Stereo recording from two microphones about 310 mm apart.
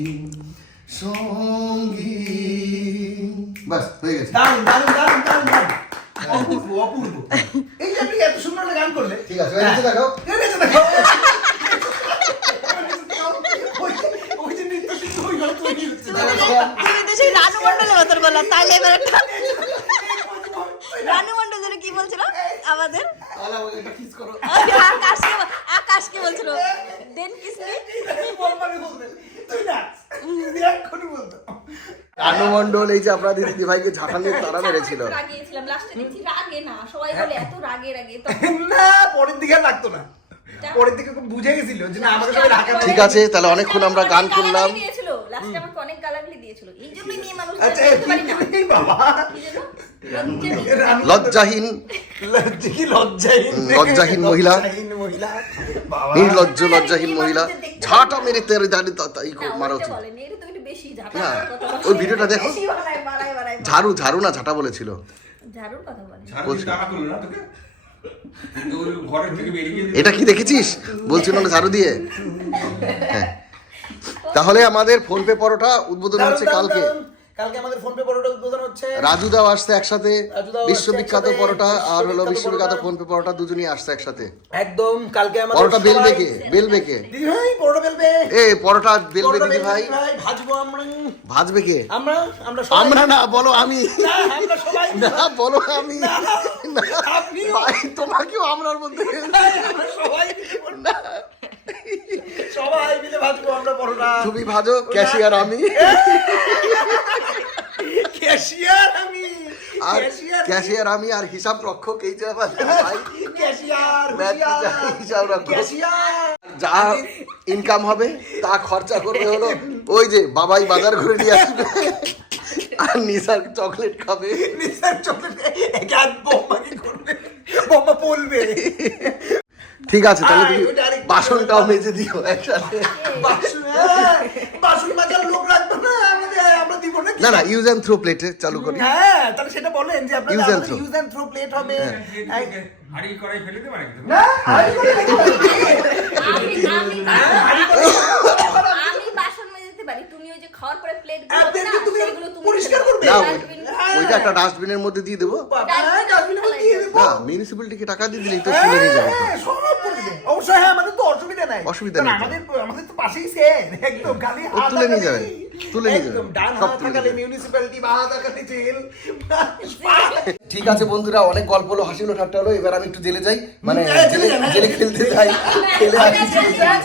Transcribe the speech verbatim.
সঙ্গী। বাস হয়ে গেছে। দারুণ দারুণ দারুণ দারুণ দারুণ অপূর্ব অপূর্ব। এই যে আপনি এত সুন্দর গান করলে। ঠিক আছে ওই নিচে দেখাও এই নিচে দেখাও ওই যে নৃত্য শিল্পী ওই গল্প তৈরি হচ্ছে। তুমি তো সেই রানু মণ্ডলের মতন বললা তাইলে এবার রানু মণ্ডল যেন কি বলছিল আমাদের আলা ওটা কিস করো আকাশকে আকাশকে বলছিল দেন কিস মি বল মানে বলবে তুই না বিরাট কোন বলতো রানু মণ্ডল এই যে আপনারা দিদি ভাইকে ঝাঁটা নিয়ে তারা মেরেছিল। রাগিয়েছিলাম লাস্টে দেখছি রাগে না সবাই বলে এত রাগে রাগে তখন না পরের দিকে লাগতো না পরের দিকে খুব বুঝে গেছিল যে না আমাকে সবাই রাগে। ঠিক আছে তাহলে অনেকক্ষণ আমরা গান করলাম। দিয়েছিল লাস্টে আমাকে অনেক গালাগালি দিয়েছিল এইজন্যই নিয়ে মানুষ আচ্ছা এই বাবা লজ্জাহীন লজ্জাহীন লজ্জাহীন লজ্জাহীন মহিলা মহিলা নির্লজ্জ লজ্জাহীন মহিলা ঝাঁটা মেরে তেরে দাঁড়ি তাই মারা উচিত। না ওই ভিডিওটা দেখো ঝাড়ু ঝাড়ু না ঝাঁটা বলেছিল ঝাড়ুর কথা বলে এটা কি দেখেছিস বলছিল না ঝাড়ু দিয়ে। হ্যাঁ তাহলে আমাদের ফোন পে পরোটা উদ্বোধন হচ্ছে কালকে কালকে আমাদের ফোন পে পরোটা উদ্বোধন হচ্ছে। রাজু দাও আসছে একসাথে বিশ্ববিখ্যাত পরোটা আর হলো বিশ্ববিখ্যাত ফোন পে পরোটা দুজনেই আসছে একসাথে একদম। কালকে আমাদের পরোটা বেলবে কে বেলবে কে দিদি ভাই পরোটা বেলবে এই পরোটা বেলবে দিদি ভাই ভাজবো আমরা ভাজবে কে আমরা আমরা সবাই আমরা না বলো আমি না আমরা সবাই না বলো আমি না আপনি ভাই তোমাকেও আমরার মধ্যে আমরা সবাই না সবাই মিলে ভাজবো আমরা পরোটা। তুমি ভাজো ক্যাশিয়ার আমি ক্যাশিয়ার আমি আর ক্যাশিয়ার আমি আর হিসাব রক্ষক এই যে ভাই ক্যাশিয়ার হিসাব রক্ষক ক্যাশিয়ার যা ইনকাম হবে তা খরচা করবে হলো ওই যে বাবাই বাজার করে নিয়ে আসবে আর নিসার চকলেট খাবে নিসার চকলেট এক আধ বোমা কি করবে বোমা পড়বে। ঠিক আছে তাহলে তুমি বাসনটাও মেজে দিও একসাথে। বাসন বাসন মাজার লোক রাখবো না আমাদের আমরা দিব না না না ইউজ এন্ড থ্রো প্লেটে চালু করি। হ্যাঁ তাহলে সেটা বলেন যে আপনারা ইউজ এন্ড থ্রো প্লেট হবে হাড়ি কড়াই ফেলে দিতে পারে না হাড়ি কড়াই আমি বাসন মেজে দিতে পারি তুমি ওই যে খাওয়ার পরে প্লেট গুলো সেগুলো তুমি পরিষ্কার করবে না ওইটা একটা ডাস্টবিনের মধ্যে দিয়ে দেবো। ডাস্টবিনের মধ্যে দিয়ে দেবো না মিউনিসিপ্যালিটিকে টাকা দিয়ে দিলেই তো তুলে নিয়ে যাবে অবশ্যই। হ্যাঁ আমাদের তো অসুবিধা নাই অসুবিধা নেই আমাদের আমাদের তো পাশেই সেন একদম গালি হাত তুলে নিয়ে যাবে তুলে নিয়ে যাবে ডান হাত থাকলে মিউনিসিপ্যালিটি বা হাত থাকলে জেল। ঠিক আছে বন্ধুরা অনেক গল্প হলো হাসি হলো ঠাট্টা হলো এবার আমি একটু জেলে যাই মানে জেলে খেলতে যাই খেলে আসি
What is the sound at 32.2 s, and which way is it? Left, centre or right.
A man's voice, centre.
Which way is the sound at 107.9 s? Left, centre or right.
Centre.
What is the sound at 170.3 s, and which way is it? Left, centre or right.
A man's voice, centre.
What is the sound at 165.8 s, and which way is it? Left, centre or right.
Speech, left.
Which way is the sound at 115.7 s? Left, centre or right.
Left.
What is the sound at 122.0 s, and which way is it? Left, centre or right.
Laughter, left.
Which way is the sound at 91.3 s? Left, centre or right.
Left.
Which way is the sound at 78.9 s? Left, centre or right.
Centre.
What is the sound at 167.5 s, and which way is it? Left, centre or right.
Speech, left.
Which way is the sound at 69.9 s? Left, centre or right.
Centre.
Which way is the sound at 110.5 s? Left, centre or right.
Centre.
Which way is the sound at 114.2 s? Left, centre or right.
Centre.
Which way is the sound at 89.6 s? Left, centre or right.
Centre.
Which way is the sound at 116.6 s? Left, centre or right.
Centre.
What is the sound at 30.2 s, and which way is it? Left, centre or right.
Speech, centre.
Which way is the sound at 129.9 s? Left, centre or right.
Centre.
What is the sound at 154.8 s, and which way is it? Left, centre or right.
Speech, centre.